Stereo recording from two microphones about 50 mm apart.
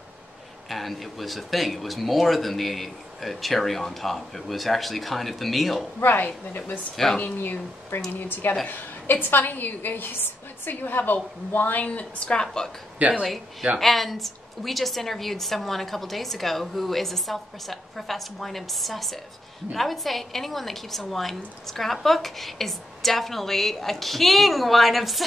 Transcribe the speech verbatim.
And it was a thing. It was more than the uh, cherry on top. It was actually kind of the meal. Right, that it was bringing yeah. you, bringing you together. It's funny, you, you so you have a wine scrapbook, yes. really? Yeah. And we just interviewed someone a couple days ago who is a self-professed wine obsessive. Mm. And I would say anyone that keeps a wine scrapbook is definitely a king wine obsessive.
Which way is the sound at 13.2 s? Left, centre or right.
Centre.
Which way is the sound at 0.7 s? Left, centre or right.
Centre.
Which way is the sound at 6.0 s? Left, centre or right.
Left.